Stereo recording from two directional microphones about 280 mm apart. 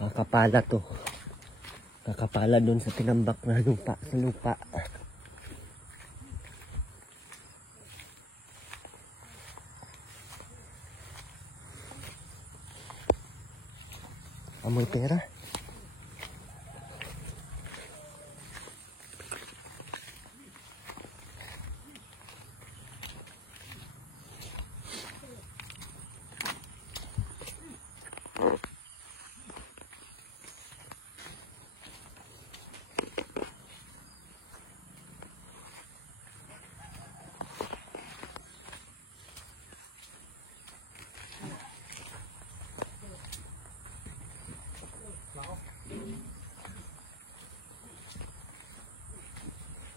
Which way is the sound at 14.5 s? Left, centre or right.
Centre.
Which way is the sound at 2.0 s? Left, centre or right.
Centre.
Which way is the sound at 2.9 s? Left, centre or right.
Centre.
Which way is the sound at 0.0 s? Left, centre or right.
Centre.